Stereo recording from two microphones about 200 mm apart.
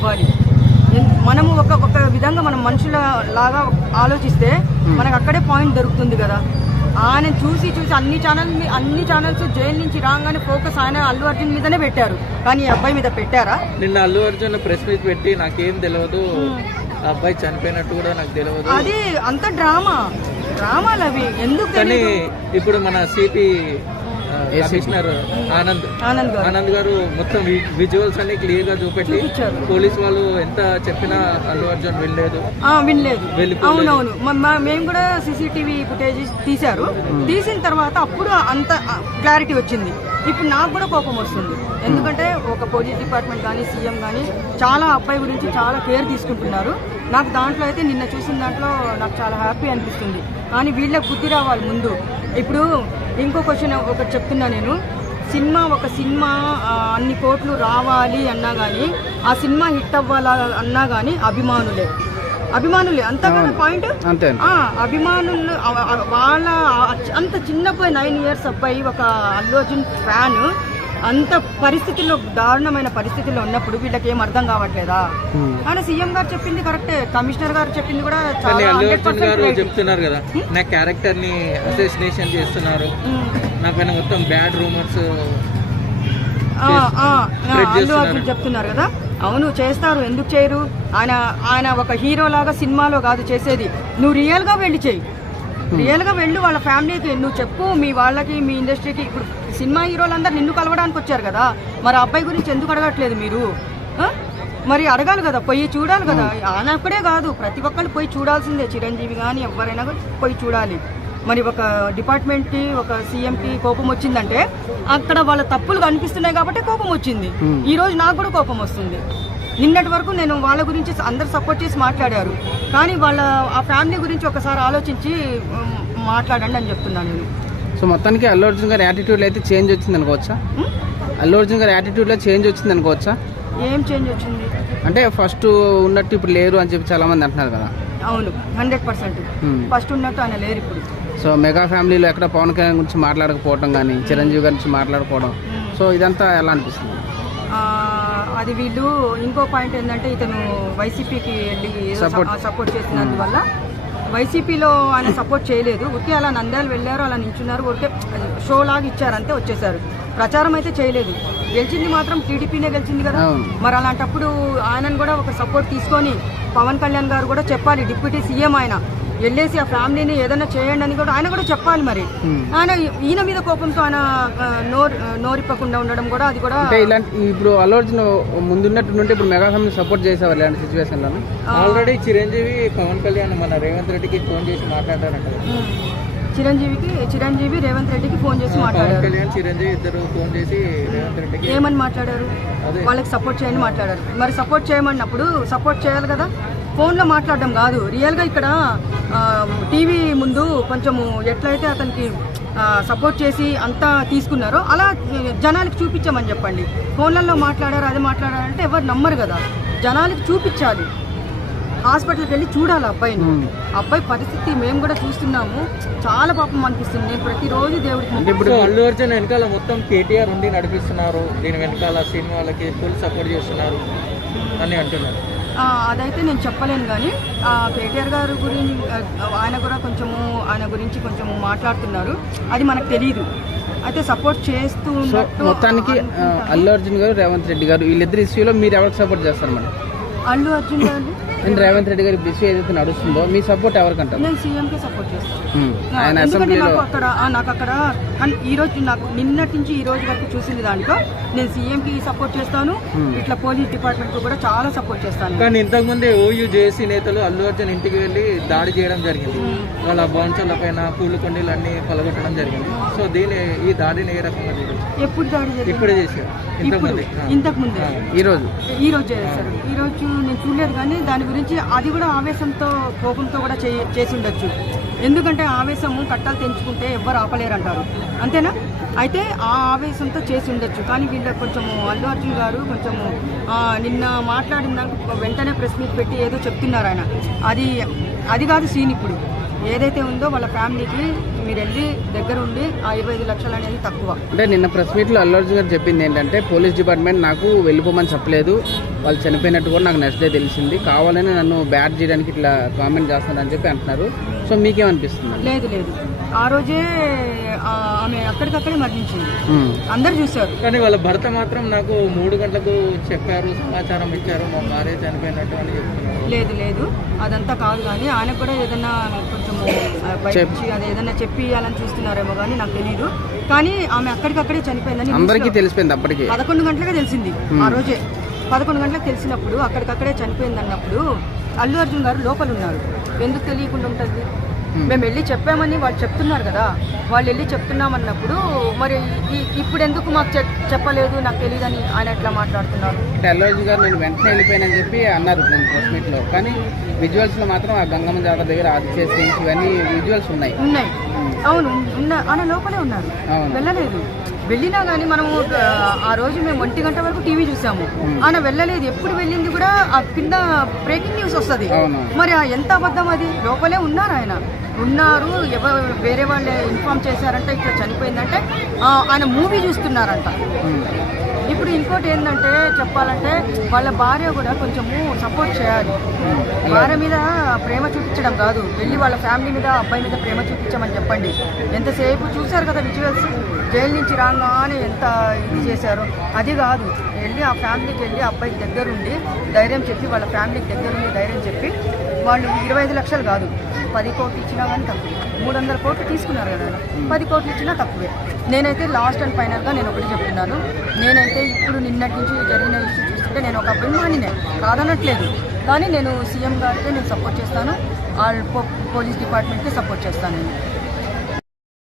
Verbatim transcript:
మనము ఒక ఒక విధంగా మనం మనుషుల లాగా ఆలోచిస్తే మనకు అక్కడే పాయింట్ దొరుకుతుంది కదా. ఆయన చూసి చూసి అన్ని ఛానల్ అన్ని ఛానల్స్ జైలు నుంచి రాగానే ఫోకస్ ఆయన అల్లు అర్జున్ మీదనే పెట్టారు, కానీ అబ్బాయి మీద పెట్టారా? నిన్న అల్లు అర్జున్ ప్రెస్ మీట్ పెట్టి నాకేం తెలియదు, అబ్బాయి చనిపోయినట్టు కూడా నాకు తెలియదు, అది అంత డ్రామా డ్రామాలు అవి ఎందుకు. కానీ ఇప్పుడు మన సిపి కమిషనర్ ఆనంద్ ఆనంద్ గారు మొత్తం విజువల్స్ అన్ని క్లియర్ గా చూపెట్టి పోలీస్ వాళ్ళు ఎంత చెప్పినా అల్లు అర్జున్ వినలేదు వినలేదు అవునవును. మేము కూడా సీసీటీవీ ఫుటేజ్ తీశారు, తీసిన తర్వాత అప్పుడు అంత క్లారిటీ వచ్చింది. ఇప్పుడు నాకు కూడా కోపం వస్తుంది, ఎందుకంటే ఒక పోలీస్ డిపార్ట్మెంట్ కానీ సీఎం కానీ చాలా అబ్బాయి గురించి చాలా కేర్ తీసుకుంటున్నారు. నాకు దాంట్లో అయితే నిన్న చూసిన దాంట్లో నాకు చాలా హ్యాపీ అనిపిస్తుంది. కానీ వీళ్ళకి బుద్ధి రావాలి ముందు. ఇప్పుడు ఇంకో క్వశ్చన్ ఒకటి చెప్తున్నా నేను, సినిమా ఒక సినిమా అన్ని కోట్లు రావాలి అన్నా కానీ ఆ సినిమా హిట్ అవ్వాలా అన్నా కానీ అభిమానులే అభిమానులే అంతా కదా పాయింట్. అభిమానులు వాళ్ళ అంత చిన్నపోయి నైన్ ఇయర్స్ అబ్బాయి ఒక అల్లు అర్జున్ ఫ్యాన్ అంత పరిస్థితుల్లో దారుణమైన పరిస్థితుల్లో ఉన్నప్పుడు వీళ్ళకి ఏం అర్థం కావట్లేదా? కానీ సీఎం గారు చెప్పింది కరెక్టే, కమిషనర్ గారు చెప్పింది కూడా చెప్తున్నారు కదా, నా క్యారెక్టర్ ని అసోసినేషన్ చేస్తున్నారు, నా పైన మొత్తం బ్యాడ్ రూమర్స్ అల్లు అర్జున్ చెప్తున్నారు కదా. అవును చేస్తారు, ఎందుకు చేయరు? ఆయన ఆయన ఒక హీరో లాగా సినిమాలో కాదు చేసేది, నువ్వు రియల్ గా వెళ్ళి చేయి, రియల్ గా వెళ్ళు వాళ్ళ ఫ్యామిలీకి నువ్వు చెప్పు, మీ వాళ్ళకి మీ ఇండస్ట్రీకి. ఇప్పుడు సినిమా హీరోలందరూ నిన్ను కలవడానికి వచ్చారు కదా, మరి అబ్బాయి గురించి ఎందుకు అడగట్లేదు మీరు? మరి అడగాలి కదా, పోయి చూడాలి కదా. ఆయన అక్కడే కాదు, ప్రతి ఒక్కళ్ళు పోయి చూడాల్సిందే, చిరంజీవి కానీ ఎవరైనా పోయి చూడాలి. మరి ఒక డిపార్ట్మెంట్కి ఒక సీఎంకి కోపం వచ్చిందంటే అక్కడ వాళ్ళ తప్పులు కనిపిస్తున్నాయి కాబట్టి కోపం వచ్చింది. ఈ రోజు నాకు కూడా కోపం వస్తుంది. నిన్నటి వరకు నేను వాళ్ళ గురించి అందరు సపోర్ట్ చేసి మాట్లాడారు, కానీ వాళ్ళ ఆ ఫ్యామిలీ గురించి ఒకసారి ఆలోచించి మాట్లాడండి అని చెప్తున్నాను నేను. సో మొత్తానికి అల్లు అర్జున్ గారి యాటిట్యూడ్లో అయితే చేంజ్ వచ్చింది అనుకోవచ్చా? అల్లు అర్జున్ గారి యాటిట్యూడ్లో చేంజ్ వచ్చింది అనుకోవచ్చా? ఏం చేంజ్ వచ్చింది అంటే ఫస్ట్ ఉన్నట్టు ఇప్పుడు లేరు అని చెప్పి చాలా మంది అంటున్నారు కదా. అవును, హండ్రెడ్ పర్సెంట్ ఫస్ట్ ఉన్నట్టు ఆయన లేరు ఇప్పుడు. సో మెగా ఫ్యామిలీలో ఎక్కడ పవన్ కళ్యాణ్ గురించి మాట్లాడకపోవడం కానీ చిరంజీవి గురించి మాట్లాడకపోవడం, సో ఇదంతా ఎలా అనిపిస్తుంది? అది వీళ్ళు ఇంకో పాయింట్ ఏంటంటే ఇతను వైసీపీకి వెళ్ళి సపోర్ట్ చేసినందువల్ల వైసీపీలో ఆయన సపోర్ట్ చేయలేదు, ఊరికే అలా నంద్యాల వెళ్ళారు, అలా నించున్నారు, ఊరికే షో లాగా ఇచ్చారంతే వచ్చేసారు, ప్రచారం అయితే చేయలేదు. గెలిచింది మాత్రం టీడీపీనే గెలిచింది కదా. మరి అలాంటప్పుడు ఆయనను కూడా ఒక సపోర్ట్ తీసుకొని పవన్ కళ్యాణ్ గారు కూడా చెప్పాలి, డిప్యూటీ సీఎం ఆయన వెళ్ళేసి ఆ ఫ్యామిలీని ఏదైనా చేయండి అని కూడా ఆయన కూడా చెప్పాలి. మరి ఆయన ఈయన మీద కోపంతో ఆయన నోరు నోరిప్పకుండా ఉండడం కూడా అది కూడా ఇప్పుడు అల్లు అర్జున్ ముందున్నట్టు ఇప్పుడు మెగా ఫ్యామిలీ సపోర్ట్ చేసేవారు ఇలాంటి సిచ్యువేషన్ లో. ఆల్రెడీ చిరంజీవి పవన్ కళ్యాణ్ మన రేవంత్ రెడ్డికి ఫోన్ చేసి మాట్లాడారంట. చిరంజీవికి చిరంజీవి రేవంత్ రెడ్డికి ఫోన్ చేసి మాట్లాడారు. చిరంజీవి ఇద్దరు ఫోన్ చేసి రేవంత్ రెడ్డికి ఏమని మాట్లాడారు? వాళ్ళకి సపోర్ట్ చేయని మాట్లాడారు. మరి సపోర్ట్ చేయమన్నప్పుడు సపోర్ట్ చేయాలి కదా, ఫోన్లో మాట్లాడడం కాదు. రియల్గా ఇక్కడ టీవీ ముందు కొంచెము ఎట్లయితే అతనికి సపోర్ట్ చేసి అంతా తీసుకున్నారో అలా జనానికి చూపించామని చెప్పండి. ఫోన్లలో మాట్లాడారు అది మాట్లాడారంటే ఎవరు నమ్మరు కదా, జనానికి చూపించాలి. హాస్పిటల్కి వెళ్ళి చూడాలి అబ్బాయిని. అబ్బాయి పరిస్థితి మేము కూడా చూస్తున్నాము, చాలా పాపం అనిపిస్తుంది. నేను ప్రతిరోజు దేవుడికి ఇప్పుడు అల్లు అర్జున్ వెనకాల మొత్తం కేటీఆర్ ఉండి నడిపిస్తున్నారు, దీని వెనకాల సినిమాలకి ఫుల్ సపోర్ట్ చేస్తున్నారు అని అంటున్నారు. అదైతే నేను చెప్పలేను, కానీ కేటీఆర్ గారు గురించి ఆయన కూడా కొంచెము ఆయన గురించి కొంచెము మాట్లాడుతున్నారు, అది మనకు తెలియదు. అయితే సపోర్ట్ చేస్తూ మొత్తానికి అల్లు అర్జున్ గారు రేవంత్ రెడ్డి గారు వీళ్ళిద్దరు ఇష్యూలో మీరు ఎవరికి సపోర్ట్ చేస్తారు మేడం? అల్లు అర్జున్ గారు అండ్ రేవంత్ రెడ్డి గారి ఇష్యూ ఏదైతే నడుస్తుందో మీ సపోర్ట్ ఎవరికంటారు? నేను సీఎంకే సపోర్ట్ చేస్తాను. ఎందుకంటే నాకు అక్కడ నాకు అక్కడ ఈ రోజు నాకు నిన్నటి నుంచి ఈ రోజు వరకు చూసింది దాంట్లో నేను సీఎంకి సపోర్ట్ చేస్తాను, ఇట్లా పోలీస్ డిపార్ట్మెంట్ కూడా చాలా సపోర్ట్ చేస్తాను. కానీ ఇంతకుముందే ఓయూ జేఏసీ నేతలు అల్లు అర్జున్ ఇంటికి వెళ్ళి దాడి చేయడం జరిగింది, వాళ్ళ బాన్సర్ల పైన పూలు కొండలు అన్ని పలగొట్టడం జరిగింది. సో దీని ఈ దాడిని ఏ రకంగా చూడొచ్చు? ఎప్పుడు దాడి జరిగింది? ఇప్పుడే చేశారు, ఇంతకు ముందే ఈ రోజు ఈ రోజు చేశారు. ఈ రోజు నేను చూడలేదు, కానీ దాని గురించి అది కూడా ఆవేశంతో కోపంతో కూడా చేసి ఉండొచ్చు. ఎందుకంటే ఆవేశము కట్టాలు తెంచుకుంటే ఎవ్వరు ఆపలేరు అంటారు, అంతేనా? అయితే ఆ ఆవేశంతో చేసి ఉండొచ్చు. కానీ వీళ్ళకి కొంచెము అల్లు అర్జున్ గారు కొంచెము నిన్న మాట్లాడిన దానికి వెంటనే ప్రెస్ మీట్ పెట్టి ఏదో చెప్తున్నారు ఆయన. అది అది కాదు సీన్. ఇప్పుడు ఏదైతే ఉందో వాళ్ళ ఫ్యామిలీకి మీరు వెళ్ళి దగ్గర ఉండి ఆ ఇరవై ఐదు లక్షలు అనేది తక్కువ. అంటే నిన్న ప్రెస్ మీట్లో అల్లు అర్జున్ గారు చెప్పింది ఏంటంటే పోలీస్ డిపార్ట్మెంట్ నాకు వెళ్ళిపోమని చెప్పలేదు, వాళ్ళు చనిపోయినట్టు కూడా నాకు నెక్స్ట్ డే తెలిసింది, కావాలని నన్ను బ్యాట్ చేయడానికి ఇట్లా కామెంట్ చేస్తానని చెప్పి అంటున్నారు. సో మీకేమనిపిస్తుంది? లేదు లేదు, ఆ రోజే ఆమె అక్కడికక్కడే మరణించింది, అందరు చూశారు. కానీ వాళ్ళ భర్త మాత్రం నాకు మూడు గంటలకు చెప్పారు, సమాచారం ఇచ్చారు, మా భార్య చనిపోయినట్టు అని చెప్తున్నారు. లేదు లేదు, అదంతా కాదు. కానీ ఆయన కూడా ఏదైనా కొంచెం బయటికి అది ఏదైనా చెప్పియాలని చూస్తున్నారేమో, కానీ నాకు తెలియదు. కానీ ఆమె అక్కడికక్కడే చనిపోయిందని అందరికీ తెలిసిపోయింది. అప్పటికి పదకొండు గంటలకే తెలిసింది, ఆ రోజే పదకొండు గంటలకు తెలిసినప్పుడు అక్కడికక్కడే చనిపోయింది అన్నప్పుడు అల్లు అర్జున్ గారు లోపల ఉన్నారు, ఎందుకు తెలియకుండా ఉంటుంది? మేము వెళ్ళి చెప్పామని వాళ్ళు చెప్తున్నారు కదా, వాళ్ళు వెళ్ళి చెప్తున్నామన్నప్పుడు మరి ఇప్పుడు ఎందుకు మాకు చెప్పలేదు, నాకు తెలియదని ఆయన ఎట్లా మాట్లాడుతున్నారు? అల్లు అర్జున్ గారు నేను వెంటనే వెళ్ళిపోయానని చెప్పి అన్నారు ప్రెస్ మీట్ లో, కానీ విజువల్స్ లో మాత్రం ఆ గంగమ్మ జాతర దగ్గర ఆదిత్య సీన్స్ ఇవన్నీ విజువల్స్ ఉన్నాయి ఉన్నాయి అవును ఉన్న ఆయన లోపలే ఉన్నారు, వెళ్ళలేదు. వెళ్ళినా కానీ మనము ఆ రోజు మేము ఒంటి గంట వరకు టీవీ చూసాము, ఆయన వెళ్ళలేదు. ఎప్పుడు వెళ్ళింది కూడా ఆ కింద బ్రేకింగ్ న్యూస్ వస్తుంది, మరి ఎంత అబద్ధం అది? లోపలే ఉన్నారు ఆయన, ఉన్నారు. ఎవరు వేరే వాళ్ళు ఇన్ఫార్మ్ చేశారంటే ఇట్లా చనిపోయిందంటే ఆయన మూవీ చూస్తున్నారంట. ఇప్పుడు ఇంకోటి ఏంటంటే చెప్పాలంటే వాళ్ళ భార్య కూడా కొంచెము సపోర్ట్ చేయాలి, భార్య మీద ప్రేమ చూపించడం కాదు, వెళ్ళి వాళ్ళ ఫ్యామిలీ మీద అబ్బాయి మీద ప్రేమ చూపించమని చెప్పండి. ఎంతసేపు చూశారు కదా విజువల్స్, జైలు నుంచి రాగానే ఎంత ఇది చేశారు, అది కాదు. వెళ్ళి ఆ ఫ్యామిలీకి వెళ్ళి అబ్బాయికి దగ్గరుండి ధైర్యం చెప్పి, వాళ్ళ ఫ్యామిలీకి దగ్గరుండి ధైర్యం చెప్పి, వాళ్ళు ఇరవై ఐదు లక్షలు కాదు పది కోట్లు ఇచ్చినా కానీ తక్కువే. మూడు వందల కోట్లు తీసుకున్నారు కదా, పది కోట్లు ఇచ్చినా తక్కువే. నేనైతే లాస్ట్ అండ్ ఫైనల్గా నేను ఒకటి చెప్తున్నాను, నేనైతే ఇప్పుడు నిన్నటి నుంచి జరిగిన ఇష్యూ చూస్తుంటే నేను ఒక అభిమానినే కాదనట్లేదు, కానీ నేను సీఎం గారికి నేను సపోర్ట్ చేస్తాను, పోలీస్ డిపార్ట్మెంట్కి సపోర్ట్ చేస్తాను నేను.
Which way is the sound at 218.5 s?
55° left (ahead or behind).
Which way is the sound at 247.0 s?
5° left (ahead or behind).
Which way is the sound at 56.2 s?
Centre (ahead or behind).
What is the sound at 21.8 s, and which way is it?
Speech, 55° left (ahead or behind).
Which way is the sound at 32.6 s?
5° left (ahead or behind).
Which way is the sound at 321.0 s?
5° left (ahead or behind).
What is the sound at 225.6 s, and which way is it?
A man's voice, centre (ahead or behind).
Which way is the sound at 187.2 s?
5° left (ahead or behind).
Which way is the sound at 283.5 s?
Centre (ahead or behind).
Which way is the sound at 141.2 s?
55° left (ahead or behind).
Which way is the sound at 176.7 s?
65° left (ahead or behind).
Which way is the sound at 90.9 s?
5° left (ahead or behind).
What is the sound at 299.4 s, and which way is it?
Speech, 60° left (ahead or behind).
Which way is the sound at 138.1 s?
Centre (ahead or behind).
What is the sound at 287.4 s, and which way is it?
Speech, centre (ahead or behind).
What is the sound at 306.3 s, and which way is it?
Speech, 10° left (ahead or behind).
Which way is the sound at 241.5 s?
55° left (ahead or behind).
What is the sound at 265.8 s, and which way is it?
Speech, 55° left (ahead or behind).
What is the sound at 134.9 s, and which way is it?
Speech, 50° left (ahead or behind).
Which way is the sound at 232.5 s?
Centre (ahead or behind).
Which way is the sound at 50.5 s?
5° left (ahead or behind).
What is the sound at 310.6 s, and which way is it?
Speech, 50° left (ahead or behind).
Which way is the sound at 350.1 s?
55° left (ahead or behind).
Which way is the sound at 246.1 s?
60° left (ahead or behind).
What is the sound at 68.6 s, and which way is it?
Speech, centre (ahead or behind).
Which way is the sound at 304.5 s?
55° left (ahead or behind).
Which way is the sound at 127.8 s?
55° left (ahead or behind).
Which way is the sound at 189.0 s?
55° left (ahead or behind).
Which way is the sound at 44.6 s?
5° left (ahead or behind).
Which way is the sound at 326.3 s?
Centre (ahead or behind).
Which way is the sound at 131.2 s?
60° left (ahead or behind).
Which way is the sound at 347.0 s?
60° left (ahead or behind).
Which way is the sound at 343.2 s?
60° left (ahead or behind).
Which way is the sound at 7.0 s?
5° left (ahead or behind).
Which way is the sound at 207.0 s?
Centre (ahead or behind).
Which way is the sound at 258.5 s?
55° left (ahead or behind).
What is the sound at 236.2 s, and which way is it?
Speech, 55° left (ahead or behind).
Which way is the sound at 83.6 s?
60° left (ahead or behind).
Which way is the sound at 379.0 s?
5° left (ahead or behind).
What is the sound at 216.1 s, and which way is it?
A man's voice, centre (ahead or behind).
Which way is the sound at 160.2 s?
5° left (ahead or behind).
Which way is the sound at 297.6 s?
60° left (ahead or behind).